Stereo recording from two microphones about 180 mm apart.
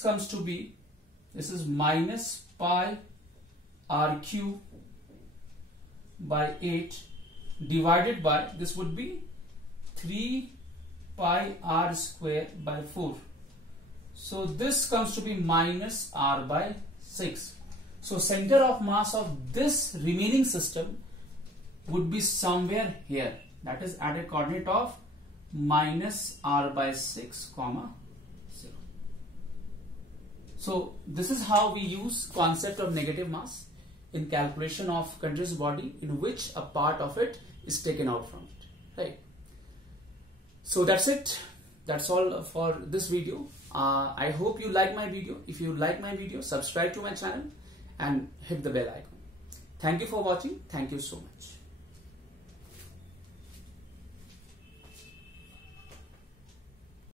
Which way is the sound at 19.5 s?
20° right (ahead or behind).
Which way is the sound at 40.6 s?
25° right (ahead or behind).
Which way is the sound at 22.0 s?
20° right (ahead or behind).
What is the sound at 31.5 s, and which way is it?
Speech, 25° right (ahead or behind).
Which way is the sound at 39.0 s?
25° right (ahead or behind).